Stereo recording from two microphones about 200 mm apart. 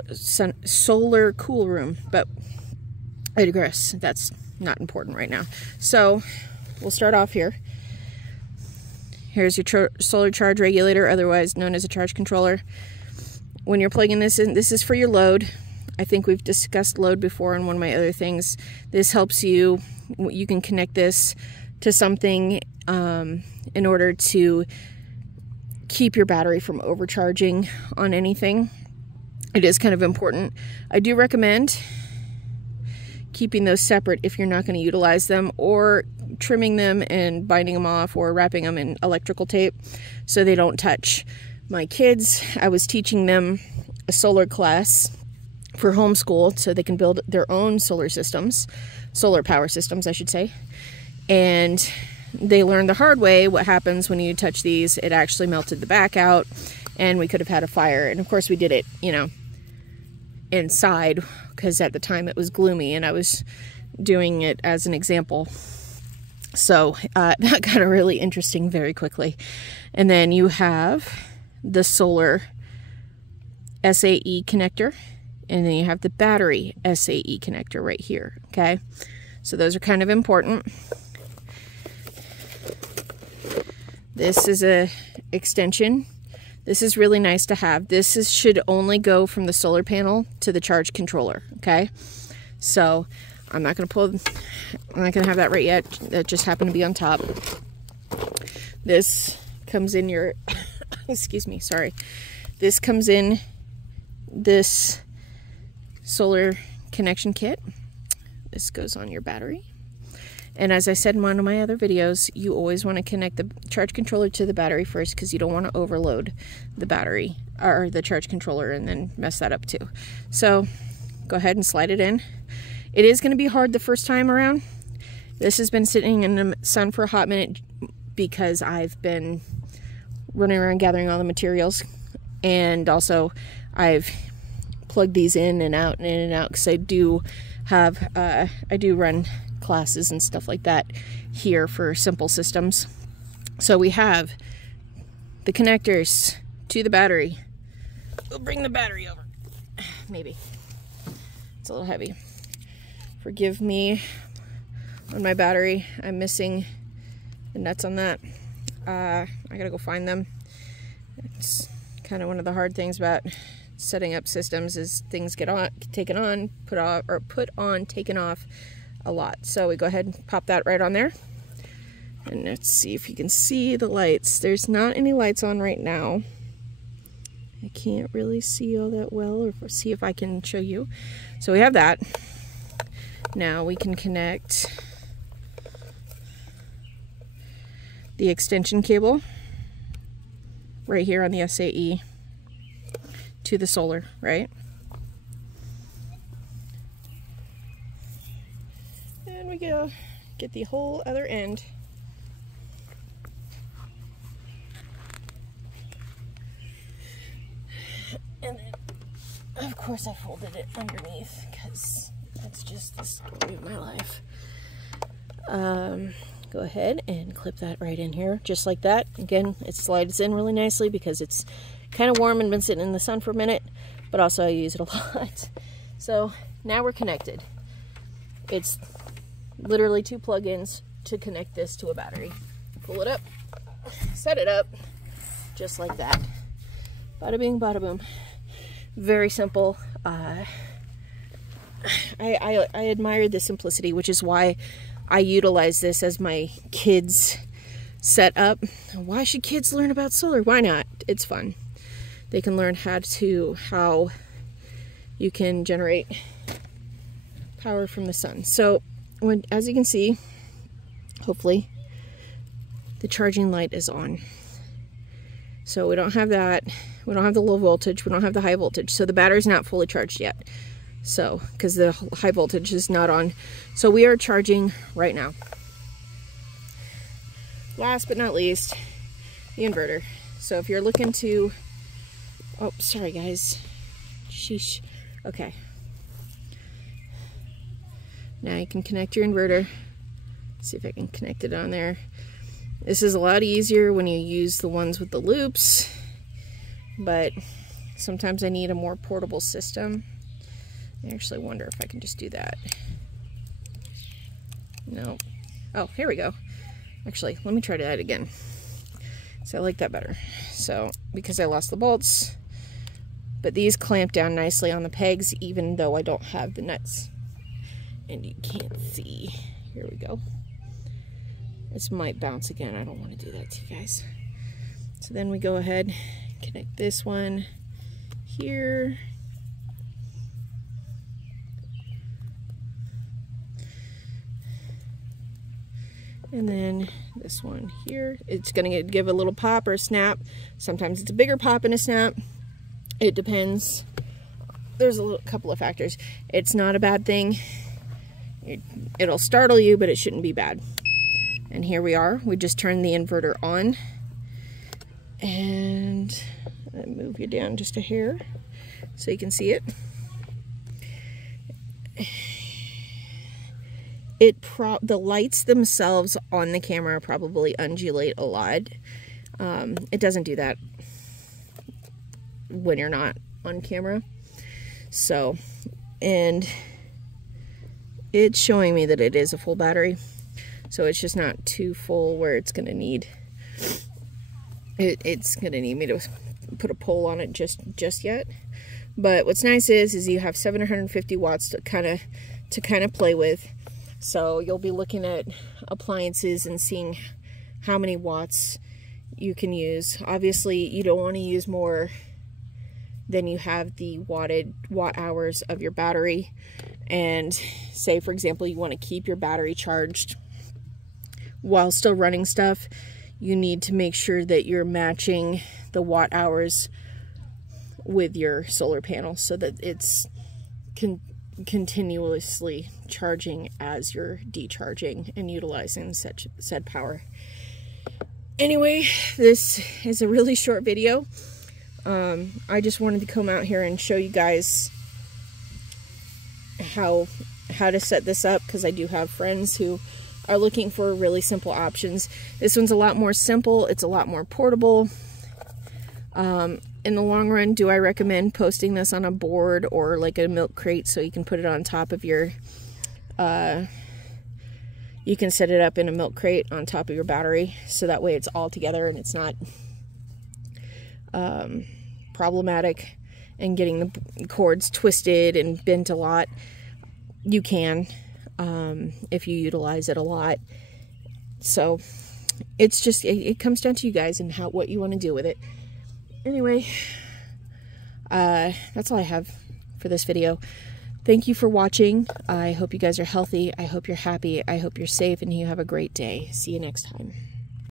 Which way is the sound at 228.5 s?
25° right (ahead or behind).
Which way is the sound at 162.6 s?
55° right (ahead or behind).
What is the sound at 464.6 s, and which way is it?
Speech, 50° right (ahead or behind).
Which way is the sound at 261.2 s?
40° right (ahead or behind).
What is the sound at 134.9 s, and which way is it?
Speech, 45° right (ahead or behind).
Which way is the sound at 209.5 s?
30° right (ahead or behind).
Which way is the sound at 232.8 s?
20° right (ahead or behind).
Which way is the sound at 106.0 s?
55° right (ahead or behind).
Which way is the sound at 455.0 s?
40° right (ahead or behind).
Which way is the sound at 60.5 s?
55° right (ahead or behind).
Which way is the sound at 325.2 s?
35° right (ahead or behind).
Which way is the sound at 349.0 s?
45° right (ahead or behind).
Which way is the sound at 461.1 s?
40° right (ahead or behind).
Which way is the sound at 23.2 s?
50° right (ahead or behind).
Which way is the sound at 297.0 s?
40° right (ahead or behind).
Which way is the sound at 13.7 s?
50° right (ahead or behind).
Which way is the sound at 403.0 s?
35° right (ahead or behind).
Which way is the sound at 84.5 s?
50° right (ahead or behind).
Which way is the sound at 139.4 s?
50° right (ahead or behind).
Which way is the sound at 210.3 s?
5° right (ahead or behind).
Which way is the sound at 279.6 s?
40° right (ahead or behind).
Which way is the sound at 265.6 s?
50° right (ahead or behind).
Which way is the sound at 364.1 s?
45° right (ahead or behind).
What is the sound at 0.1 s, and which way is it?
A woman's voice, 50° right (ahead or behind).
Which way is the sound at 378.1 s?
55° right (ahead or behind).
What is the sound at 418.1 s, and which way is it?
Speech, 40° right (ahead or behind).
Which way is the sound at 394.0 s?
30° right (ahead or behind).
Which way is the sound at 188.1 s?
55° right (ahead or behind).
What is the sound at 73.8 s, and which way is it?
A woman's voice, 60° right (ahead or behind).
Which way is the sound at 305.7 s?
50° right (ahead or behind).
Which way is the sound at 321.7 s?
30° right (ahead or behind).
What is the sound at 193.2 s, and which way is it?
Speech, 60° right (ahead or behind).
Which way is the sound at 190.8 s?
55° right (ahead or behind).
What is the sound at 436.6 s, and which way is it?
Speech, 40° right (ahead or behind).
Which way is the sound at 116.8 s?
55° right (ahead or behind).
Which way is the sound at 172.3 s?
45° right (ahead or behind).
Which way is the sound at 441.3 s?
35° right (ahead or behind).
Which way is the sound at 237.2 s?
25° right (ahead or behind).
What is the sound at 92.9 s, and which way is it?
Speech, 60° right (ahead or behind).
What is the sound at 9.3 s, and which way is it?
Speech, 55° right (ahead or behind).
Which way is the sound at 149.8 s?
65° right (ahead or behind).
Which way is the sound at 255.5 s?
50° right (ahead or behind).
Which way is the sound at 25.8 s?
50° right (ahead or behind).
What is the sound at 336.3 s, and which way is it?
Speech, 35° right (ahead or behind).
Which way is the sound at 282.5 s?
35° right (ahead or behind).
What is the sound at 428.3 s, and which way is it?
Speech, 40° right (ahead or behind).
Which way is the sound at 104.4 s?
50° right (ahead or behind).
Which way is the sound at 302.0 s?
45° right (ahead or behind).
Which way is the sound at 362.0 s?
40° right (ahead or behind).